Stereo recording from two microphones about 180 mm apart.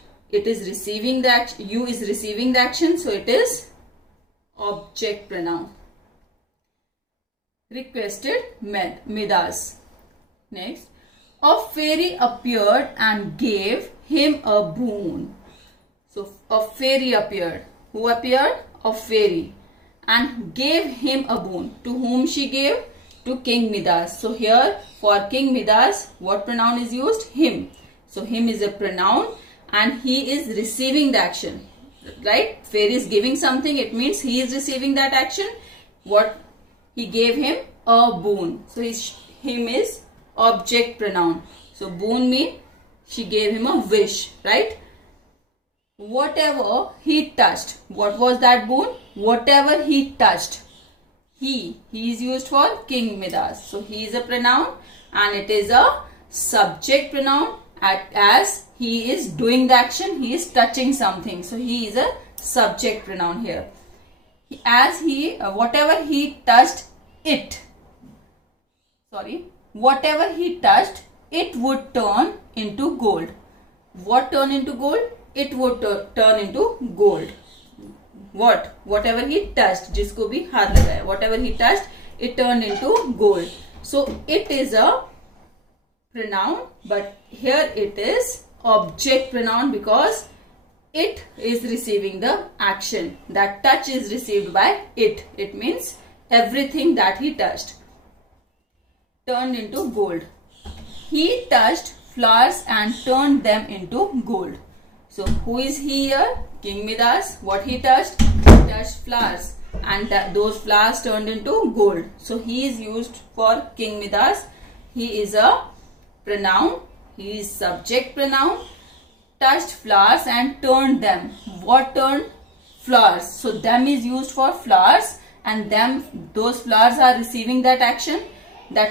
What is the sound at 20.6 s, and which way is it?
Speech, 60° right (ahead or behind).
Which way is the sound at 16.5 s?
60° right (ahead or behind).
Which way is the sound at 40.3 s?
55° right (ahead or behind).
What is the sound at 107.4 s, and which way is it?
Speech, 55° right (ahead or behind).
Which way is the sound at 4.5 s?
60° right (ahead or behind).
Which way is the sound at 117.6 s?
55° right (ahead or behind).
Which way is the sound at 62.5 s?
60° right (ahead or behind).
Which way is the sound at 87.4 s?
55° right (ahead or behind).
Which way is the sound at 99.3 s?
55° right (ahead or behind).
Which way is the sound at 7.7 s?
60° right (ahead or behind).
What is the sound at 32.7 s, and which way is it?
Speech, 55° right (ahead or behind).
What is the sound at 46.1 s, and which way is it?
A woman's voice, 55° right (ahead or behind).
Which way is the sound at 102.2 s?
55° right (ahead or behind).